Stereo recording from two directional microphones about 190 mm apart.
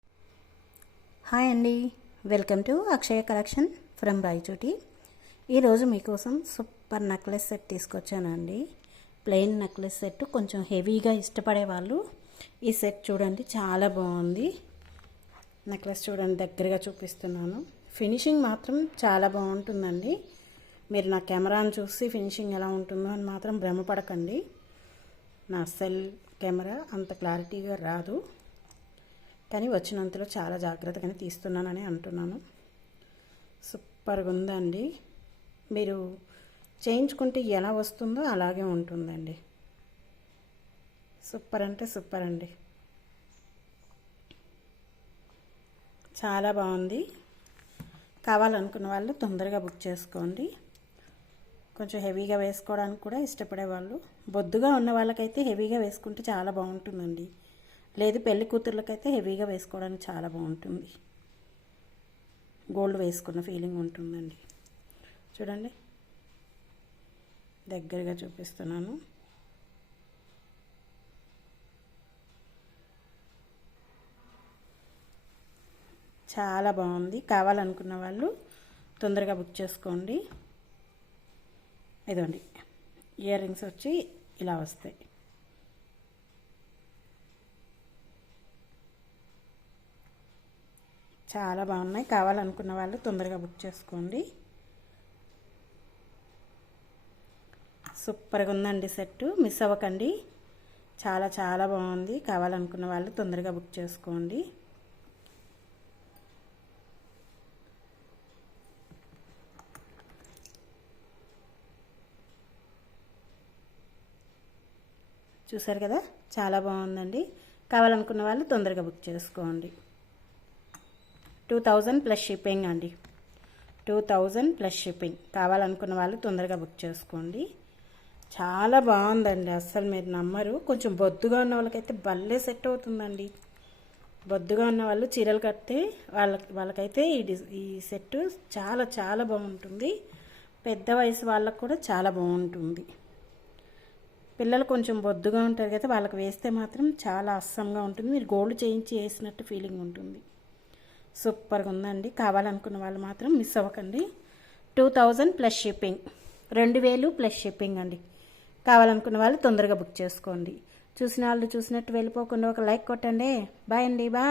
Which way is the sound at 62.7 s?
15° left (ahead or behind).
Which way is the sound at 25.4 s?
15° left (ahead or behind).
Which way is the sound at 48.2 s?
15° left (ahead or behind).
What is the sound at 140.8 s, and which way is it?
A woman's voice, 10° left (ahead or behind).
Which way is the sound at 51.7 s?
15° left (ahead or behind).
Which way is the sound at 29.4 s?
15° left (ahead or behind).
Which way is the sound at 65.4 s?
10° left (ahead or behind).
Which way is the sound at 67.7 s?
10° left (ahead or behind).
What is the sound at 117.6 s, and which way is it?
A woman's voice, 10° left (ahead or behind).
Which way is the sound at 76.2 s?
10° left (ahead or behind).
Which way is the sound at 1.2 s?
25° left (ahead or behind).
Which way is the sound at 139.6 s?
10° left (ahead or behind).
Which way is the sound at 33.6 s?
20° left (ahead or behind).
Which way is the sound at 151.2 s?
10° left (ahead or behind).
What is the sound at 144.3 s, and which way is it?
A woman's voice, 10° left (ahead or behind).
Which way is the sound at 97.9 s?
10° left (ahead or behind).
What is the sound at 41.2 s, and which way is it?
Speech, 15° left (ahead or behind).